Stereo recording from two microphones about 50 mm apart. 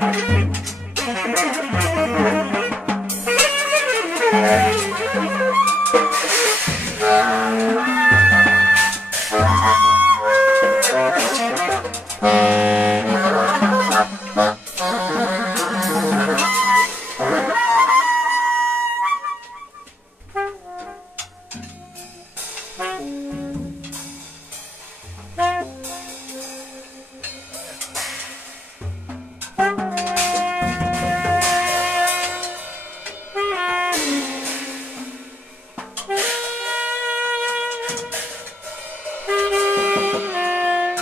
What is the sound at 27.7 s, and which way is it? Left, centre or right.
Music, centre.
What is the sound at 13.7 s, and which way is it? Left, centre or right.
Music, right.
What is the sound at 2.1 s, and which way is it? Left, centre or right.
Music, centre.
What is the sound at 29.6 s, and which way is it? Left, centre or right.
Music, centre.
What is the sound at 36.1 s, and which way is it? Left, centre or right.
Music, right.